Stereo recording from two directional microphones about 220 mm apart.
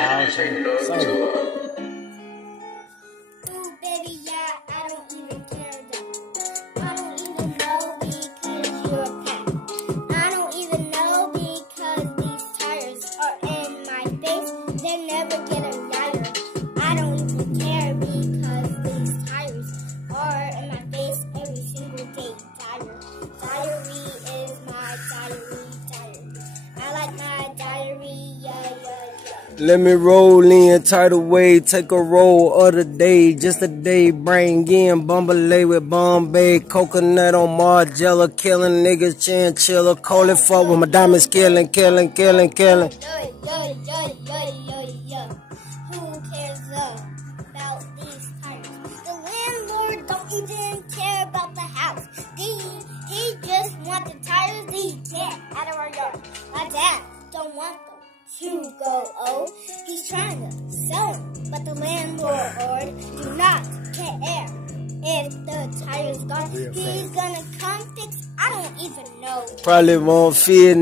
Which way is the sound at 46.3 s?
30° right (ahead or behind).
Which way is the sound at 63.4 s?
30° right (ahead or behind).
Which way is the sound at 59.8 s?
35° right (ahead or behind).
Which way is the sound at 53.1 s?
30° right (ahead or behind).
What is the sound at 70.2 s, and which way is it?
Music, 10° left (ahead or behind).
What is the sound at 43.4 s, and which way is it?
Music, 20° right (ahead or behind).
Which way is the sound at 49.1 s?
30° right (ahead or behind).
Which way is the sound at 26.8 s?
25° right (ahead or behind).